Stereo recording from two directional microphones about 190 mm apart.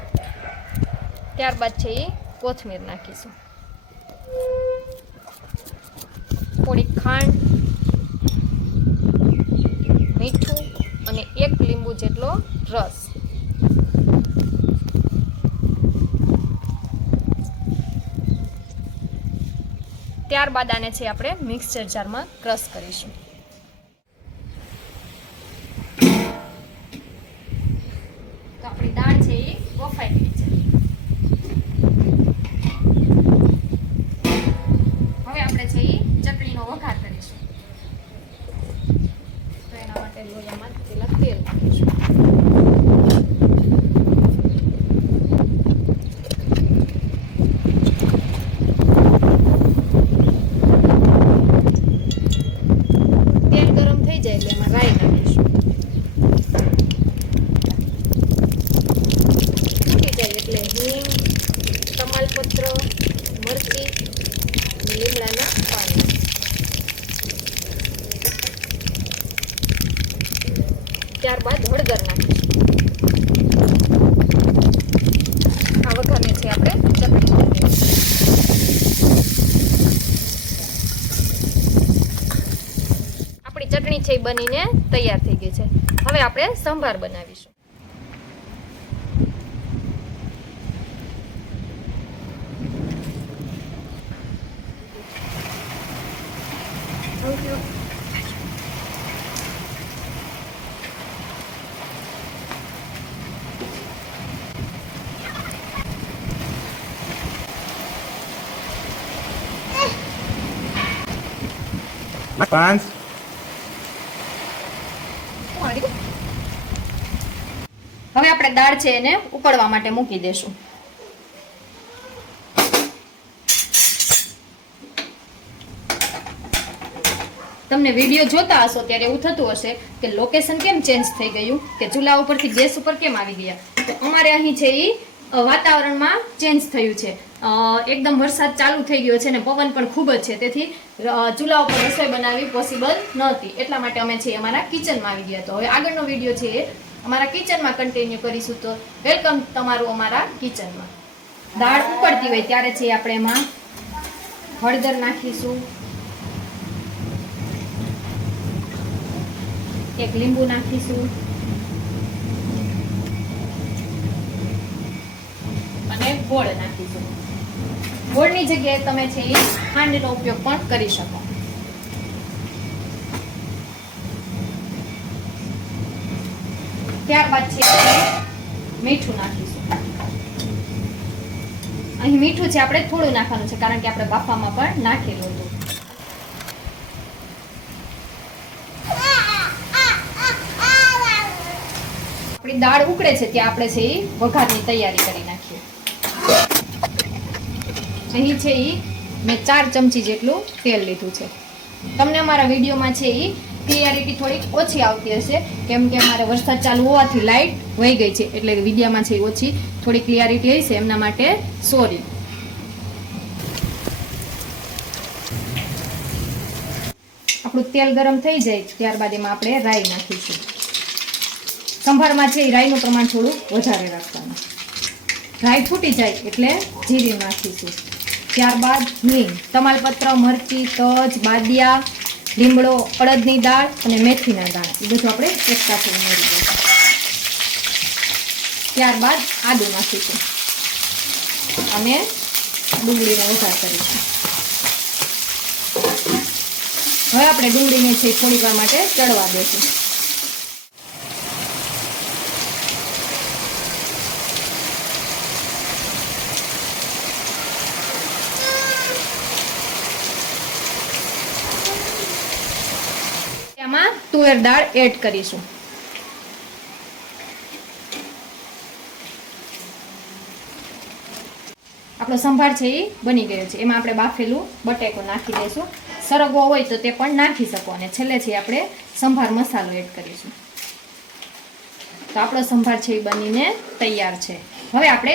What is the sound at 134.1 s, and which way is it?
A woman's voice, 50° left (ahead or behind).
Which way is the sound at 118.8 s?
50° left (ahead or behind).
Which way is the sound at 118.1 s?
55° left (ahead or behind).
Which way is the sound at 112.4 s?
10° left (ahead or behind).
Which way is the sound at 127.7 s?
65° left (ahead or behind).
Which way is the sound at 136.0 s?
65° left (ahead or behind).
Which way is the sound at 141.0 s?
15° left (ahead or behind).